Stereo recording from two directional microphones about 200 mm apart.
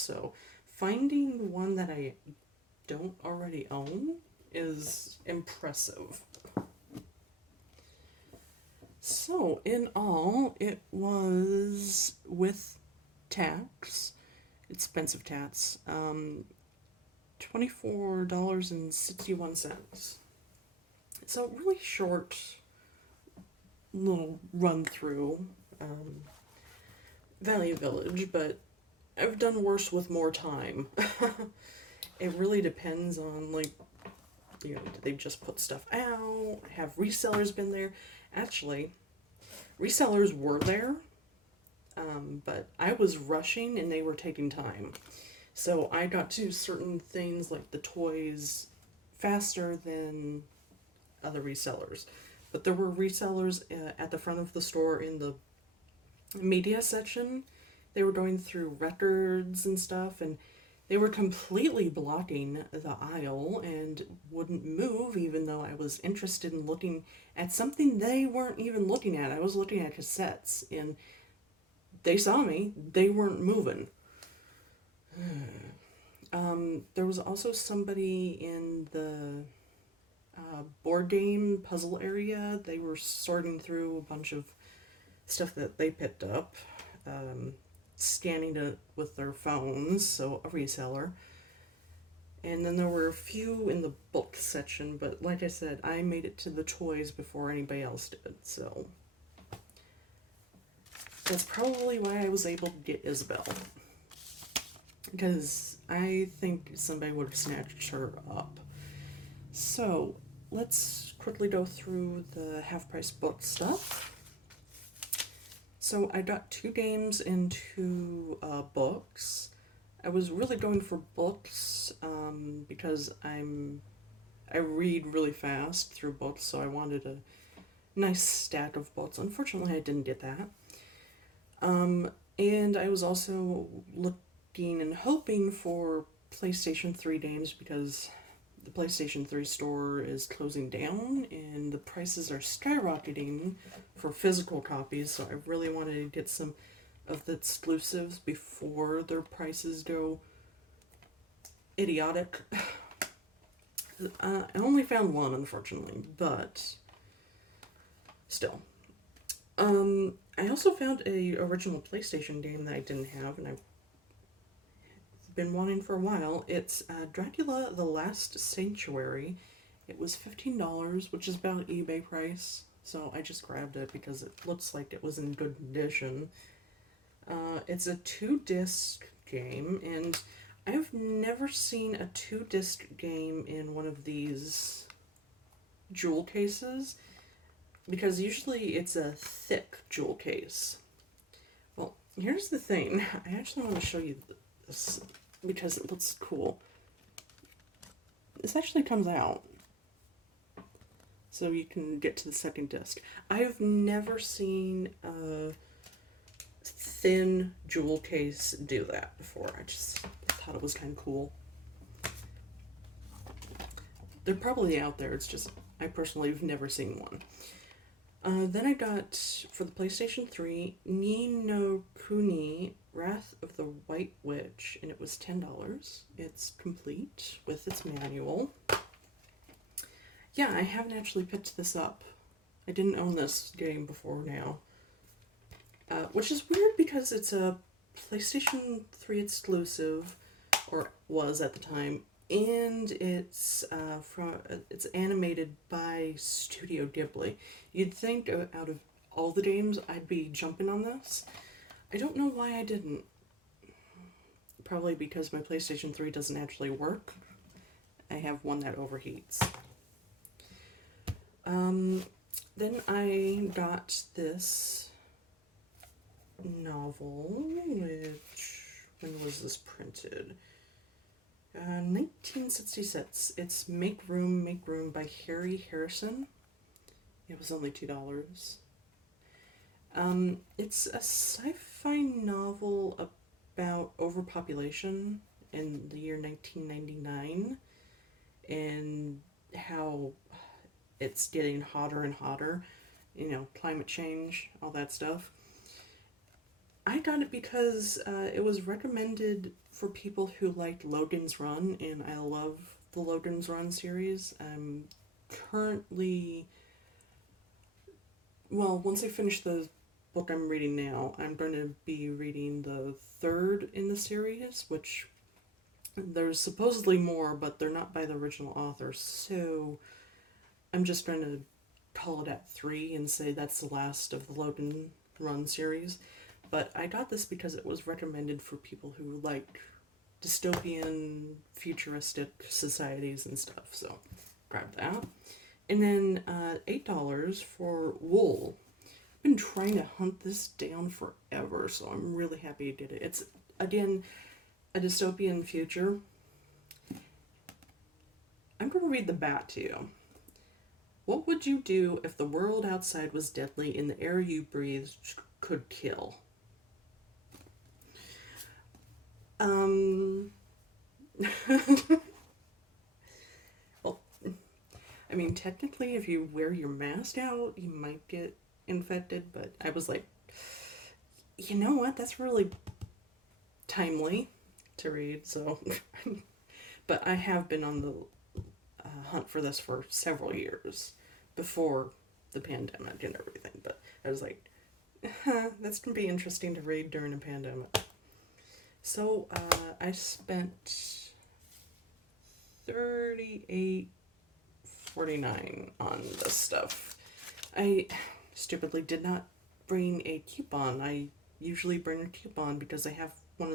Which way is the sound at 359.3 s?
50° right (ahead or behind).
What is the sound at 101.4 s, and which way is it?
Speech, 45° right (ahead or behind).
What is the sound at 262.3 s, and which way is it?
Speech, 50° right (ahead or behind).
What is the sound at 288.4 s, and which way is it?
Speech, 50° right (ahead or behind).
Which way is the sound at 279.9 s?
50° right (ahead or behind).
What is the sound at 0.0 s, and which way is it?
Speech, 50° right (ahead or behind).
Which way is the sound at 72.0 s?
50° right (ahead or behind).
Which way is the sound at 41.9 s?
50° right (ahead or behind).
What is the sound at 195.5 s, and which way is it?
Speech, 45° right (ahead or behind).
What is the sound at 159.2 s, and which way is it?
Speech, 50° right (ahead or behind).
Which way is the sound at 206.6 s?
50° right (ahead or behind).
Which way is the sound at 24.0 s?
40° right (ahead or behind).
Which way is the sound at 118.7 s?
50° right (ahead or behind).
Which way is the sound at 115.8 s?
50° right (ahead or behind).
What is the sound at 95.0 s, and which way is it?
Speech, 50° right (ahead or behind).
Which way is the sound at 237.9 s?
50° right (ahead or behind).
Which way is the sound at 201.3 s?
45° right (ahead or behind).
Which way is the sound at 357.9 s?
50° right (ahead or behind).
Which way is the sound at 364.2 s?
45° right (ahead or behind).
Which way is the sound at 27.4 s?
45° right (ahead or behind).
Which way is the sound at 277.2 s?
45° right (ahead or behind).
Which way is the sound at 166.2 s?
50° right (ahead or behind).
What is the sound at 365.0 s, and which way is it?
Speech, 50° right (ahead or behind).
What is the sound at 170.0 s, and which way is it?
Speech, 45° right (ahead or behind).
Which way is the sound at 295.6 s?
50° right (ahead or behind).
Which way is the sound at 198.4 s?
45° right (ahead or behind).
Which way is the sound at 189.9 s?
50° right (ahead or behind).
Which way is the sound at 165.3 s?
50° right (ahead or behind).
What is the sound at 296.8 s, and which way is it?
Speech, 50° right (ahead or behind).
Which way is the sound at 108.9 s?
50° right (ahead or behind).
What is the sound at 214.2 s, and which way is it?
Speech, 50° right (ahead or behind).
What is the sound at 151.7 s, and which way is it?
Speech, 45° right (ahead or behind).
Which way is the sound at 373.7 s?
50° right (ahead or behind).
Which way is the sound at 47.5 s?
45° right (ahead or behind).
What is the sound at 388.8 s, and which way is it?
Speech, 50° right (ahead or behind).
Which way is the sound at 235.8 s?
50° right (ahead or behind).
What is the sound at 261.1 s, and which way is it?
Basketball bounce, 25° right (ahead or behind).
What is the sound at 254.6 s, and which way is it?
Speech, 50° right (ahead or behind).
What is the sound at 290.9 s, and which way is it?
Speech, 50° right (ahead or behind).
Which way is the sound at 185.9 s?
45° right (ahead or behind).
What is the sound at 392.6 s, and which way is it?
Speech, 50° right (ahead or behind).